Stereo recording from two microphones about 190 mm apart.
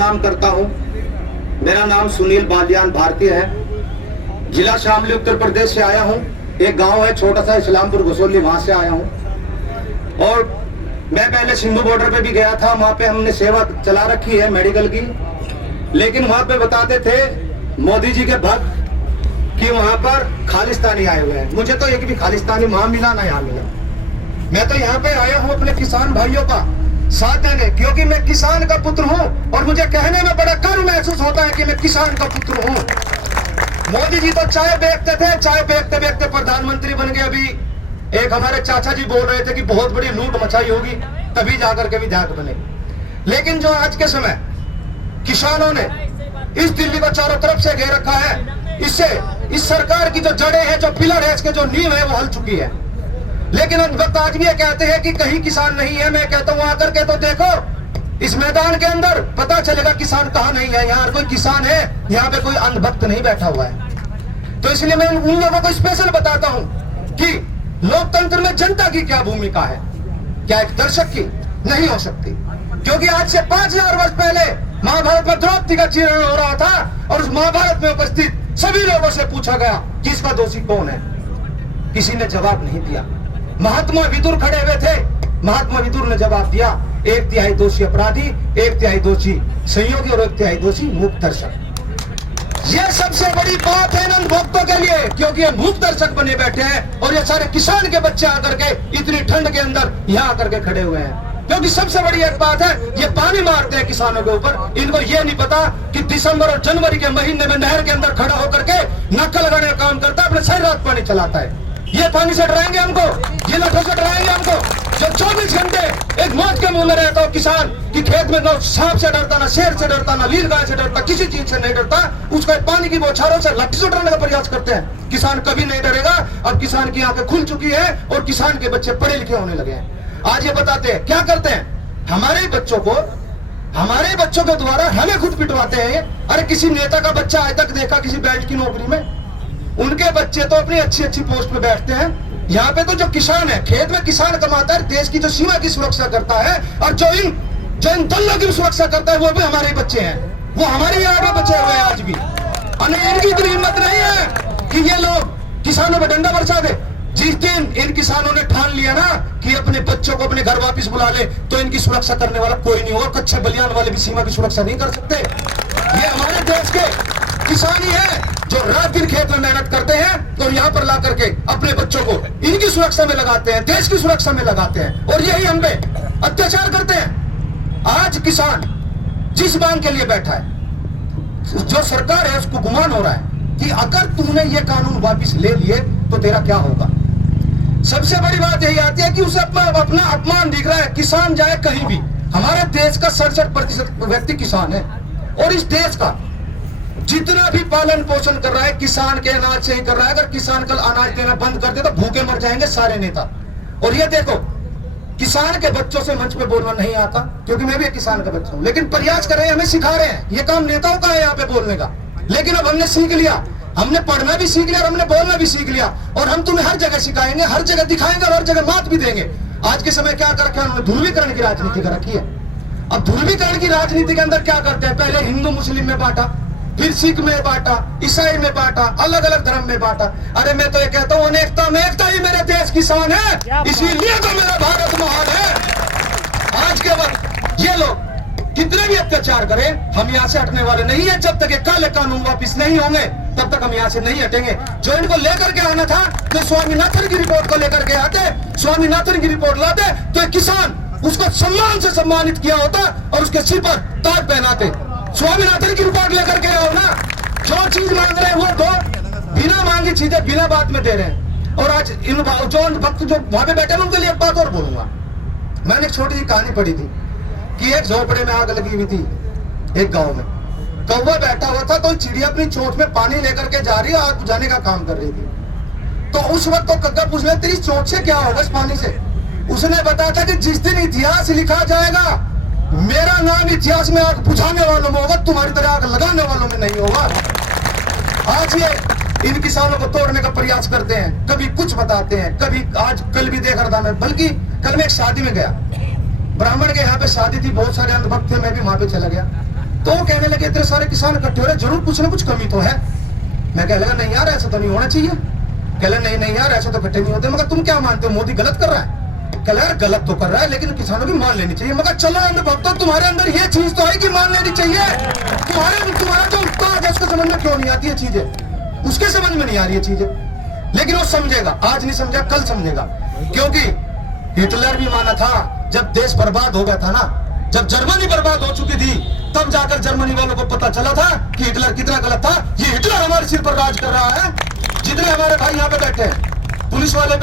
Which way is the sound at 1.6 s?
25° left (ahead or behind).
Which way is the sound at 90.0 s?
25° right (ahead or behind).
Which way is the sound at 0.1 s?
45° left (ahead or behind).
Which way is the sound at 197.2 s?
30° right (ahead or behind).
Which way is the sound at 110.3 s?
10° right (ahead or behind).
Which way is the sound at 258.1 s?
30° right (ahead or behind).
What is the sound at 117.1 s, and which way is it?
A man's voice, 30° right (ahead or behind).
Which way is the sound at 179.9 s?
25° right (ahead or behind).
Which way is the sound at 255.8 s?
30° right (ahead or behind).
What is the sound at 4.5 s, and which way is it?
A man's voice, 25° left (ahead or behind).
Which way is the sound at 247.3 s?
25° right (ahead or behind).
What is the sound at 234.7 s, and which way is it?
Speech, 60° right (ahead or behind).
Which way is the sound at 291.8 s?
30° right (ahead or behind).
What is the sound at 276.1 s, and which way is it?
A man's voice, 25° right (ahead or behind).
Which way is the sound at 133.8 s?
25° right (ahead or behind).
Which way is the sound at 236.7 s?
60° right (ahead or behind).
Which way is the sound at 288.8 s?
60° left (ahead or behind).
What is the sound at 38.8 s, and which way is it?
Speech, 25° right (ahead or behind).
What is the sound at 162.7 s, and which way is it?
Speech, 25° right (ahead or behind).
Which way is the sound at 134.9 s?
25° right (ahead or behind).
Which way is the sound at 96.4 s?
10° right (ahead or behind).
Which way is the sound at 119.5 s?
30° right (ahead or behind).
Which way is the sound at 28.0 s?
25° right (ahead or behind).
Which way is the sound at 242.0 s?
65° right (ahead or behind).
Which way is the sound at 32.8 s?
60° left (ahead or behind).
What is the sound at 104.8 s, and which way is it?
Speech, 25° right (ahead or behind).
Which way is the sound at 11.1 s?
30° left (ahead or behind).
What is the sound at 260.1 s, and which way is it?
A man's voice, 30° right (ahead or behind).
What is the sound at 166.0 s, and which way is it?
Speech, 30° right (ahead or behind).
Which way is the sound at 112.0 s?
30° right (ahead or behind).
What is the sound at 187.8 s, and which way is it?
Speech, 30° right (ahead or behind).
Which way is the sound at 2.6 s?
45° left (ahead or behind).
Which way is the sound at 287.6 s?
60° left (ahead or behind).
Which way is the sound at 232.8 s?
30° right (ahead or behind).